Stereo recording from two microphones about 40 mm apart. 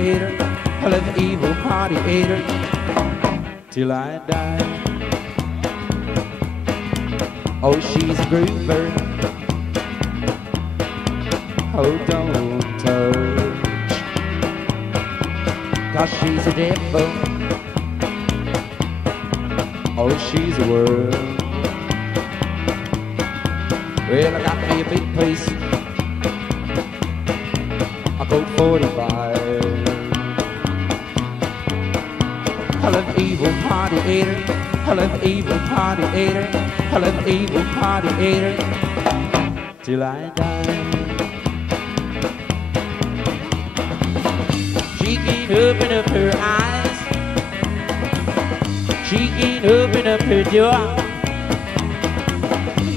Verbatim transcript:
hater, well, an evil party hater, till I die. Oh, she's a groover, oh, don't touch, 'cause she's a devil, oh, she's a world. Well, I got me a big piece, I go forty-five. I love evil party hater, I love evil party hater, I love evil party hater, till I die. She can't open up her eyes, she can't open up her door.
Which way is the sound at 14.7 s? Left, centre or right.
Right.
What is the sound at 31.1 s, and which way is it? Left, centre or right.
Music, right.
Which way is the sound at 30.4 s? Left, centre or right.
Right.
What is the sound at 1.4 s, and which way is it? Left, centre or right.
Music, right.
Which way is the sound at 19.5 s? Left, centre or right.
Right.